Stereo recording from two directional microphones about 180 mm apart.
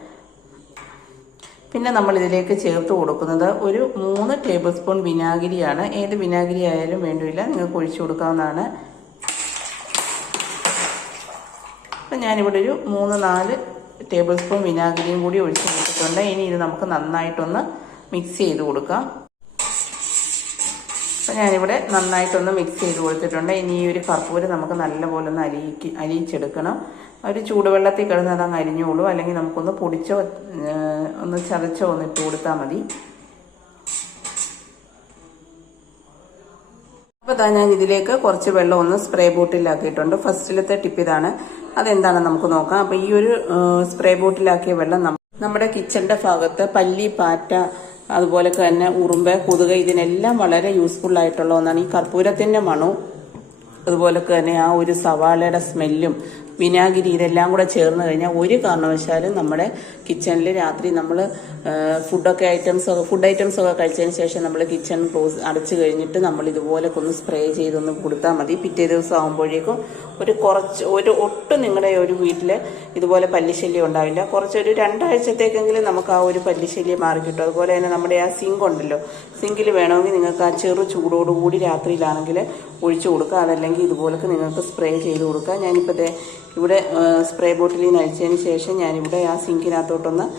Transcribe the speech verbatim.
പിന്നെ നമ്മൾ ഇതിലേക്ക് ചേർത്ത് കൊടുക്കുന്നത് ഒരു മൂന്ന് ടേബിൾ സ്പൂൺ വിനാഗിരിയാണ്. ഏത് വിനാഗിരി ആയാലും വേണ്ടിയില്ല, നിങ്ങൾക്ക് ഒഴിച്ചു കൊടുക്കാവുന്നതാണ്. അപ്പം ഞാനിവിടെ ഒരു മൂന്ന് നാല് ടേബിൾ സ്പൂൺ വിനാഗിരിയും കൂടി ഒഴിച്ച് കൊടുത്തിട്ടുണ്ട്. ഇനി ഇത് നമുക്ക് നന്നായിട്ടൊന്ന് മിക്സ് ചെയ്ത് കൊടുക്കാം. അപ്പം ഞാനിവിടെ നന്നായിട്ടൊന്ന് മിക്സ് ചെയ്ത് കൊടുത്തിട്ടുണ്ട്. ഇനി ഈ ഒരു കർപ്പൂരം നമുക്ക് നല്ലപോലെ ഒന്ന് അലിയിക്ക് അലിയിച്ചെടുക്കണം. ഒരു ചൂടുവെള്ളത്തിൽ കിടന്ന് അതങ്ങ് അരിഞ്ഞോളൂ, അല്ലെങ്കിൽ നമുക്കൊന്ന് പൊടിച്ചോ ഒന്ന് ചതച്ചോ ഒന്ന് ഇട്ട് കൊടുത്താൽ മതി. അപ്പോൾ ഇതാ ഞാൻ ഇതിലേക്ക് കുറച്ച് വെള്ളം ഒന്ന് സ്പ്രേ ബോട്ടിലാക്കിയിട്ടുണ്ട്. ഫസ്റ്റിലത്തെ ടിപ്പ് ഇതാണ്, അതെന്താണെന്ന് നമുക്ക് നോക്കാം. അപ്പോൾ ഈ ഒരു സ്പ്രേ ബോട്ടിലാക്കിയ വെള്ളം നമ്മുടെ കിച്ചന്റെ ഭാഗത്ത് പല്ലി, പാറ്റ, അതുപോലെ തന്നെ ഉറുമ്പ്, കൊതുക്, ഇതിനെല്ലാം വളരെ യൂസ്ഫുൾ ആയിട്ടുള്ള ഒന്നാണ്. ഈ കർപ്പൂരത്തിന്റെ മണവും അതുപോലെ തന്നെ ആ ഒരു സവാളയുടെ സ്മെല്ലും വിനാഗിരി ഇതെല്ലാം കൂടെ ചേർന്ന് കഴിഞ്ഞാൽ ഒരു കാരണവശാലും നമ്മുടെ കിച്ചണിൽ രാത്രി നമ്മൾ ഫുഡൊക്കെ ഐറ്റംസ് ഫുഡ് ഐറ്റംസ് ഒക്കെ കഴിച്ചതിന് ശേഷം നമ്മൾ കിച്ചൺ ക്ലോസ് അടച്ചു കഴിഞ്ഞിട്ട് നമ്മൾ ഇതുപോലൊക്കെ ഒന്ന് സ്പ്രേ ചെയ്തൊന്ന് കൊടുത്താൽ മതി. പിറ്റേ ദിവസം ആകുമ്പോഴേക്കും ഒരു കുറച്ച് ഒരു ഒട്ടും നിങ്ങളുടെ ഒരു വീട്ടിൽ ഇതുപോലെ പല്ലിശല്യം ഉണ്ടാവില്ല. കുറച്ചൊരു രണ്ടാഴ്ചത്തേക്കെങ്കിലും നമുക്ക് ആ ഒരു പല്ലിശല്യം മാറി കിട്ടും. അതുപോലെ തന്നെ നമ്മുടെ ആ സിങ്ക് ഉണ്ടല്ലോ, സിങ്കിൽ വേണമെങ്കിൽ നിങ്ങൾക്ക് ആ ചെറു ചൂടോടുകൂടി രാത്രിയിലാണെങ്കിൽ ഒഴിച്ചു കൊടുക്കുക. അതല്ലെങ്കിൽ ഇതുപോലൊക്കെ നിങ്ങൾക്ക് സ്പ്രേ ചെയ്ത് കൊടുക്കുക. ഞാനിപ്പോൾ ഇവിടെ സ്പ്രേ ബോട്ടിലിൽ നിന്ന് അഴിച്ചതിന് ശേഷം ഞാനിവിടെ ആ സിങ്കിനകത്തോട്ടൊന്ന്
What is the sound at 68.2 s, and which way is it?
A man's voice, 5° left (ahead or behind).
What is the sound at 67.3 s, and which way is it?
A woman's voice, 5° left (ahead or behind).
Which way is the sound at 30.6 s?
Centre (ahead or behind).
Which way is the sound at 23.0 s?
Centre (ahead or behind).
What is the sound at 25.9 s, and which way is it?
A woman's voice, centre (ahead or behind).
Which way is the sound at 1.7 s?
Centre (ahead or behind).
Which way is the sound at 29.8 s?
15° left (ahead or behind).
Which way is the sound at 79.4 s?
Centre (ahead or behind).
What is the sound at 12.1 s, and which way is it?
A woman's voice, centre (ahead or behind).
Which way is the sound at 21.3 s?
Centre (ahead or behind).